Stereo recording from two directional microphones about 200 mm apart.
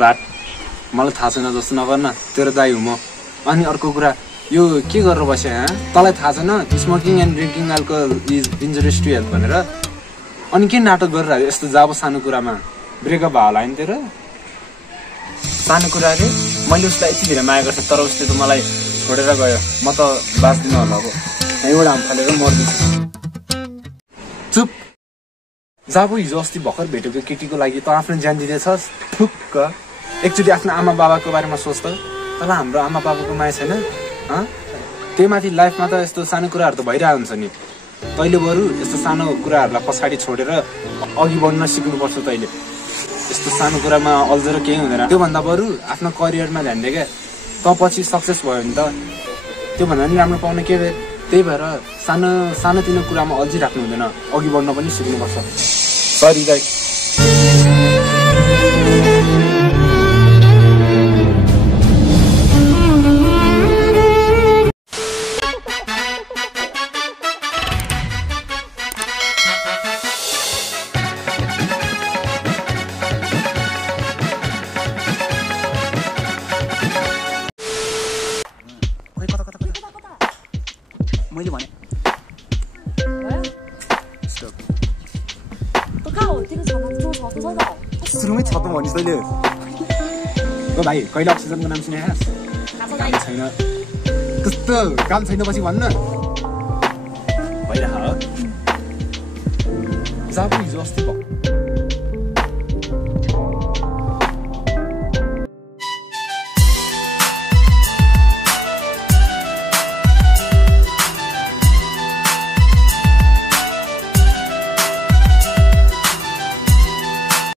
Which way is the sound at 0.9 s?
5° right (ahead or behind).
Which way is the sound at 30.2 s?
Centre (ahead or behind).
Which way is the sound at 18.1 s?
60° right (ahead or behind).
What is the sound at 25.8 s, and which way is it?
Speech, 5° right (ahead or behind).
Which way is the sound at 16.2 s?
60° right (ahead or behind).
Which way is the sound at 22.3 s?
60° right (ahead or behind).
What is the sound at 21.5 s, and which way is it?
Music, 60° right (ahead or behind).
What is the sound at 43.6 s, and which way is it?
Speech, centre (ahead or behind).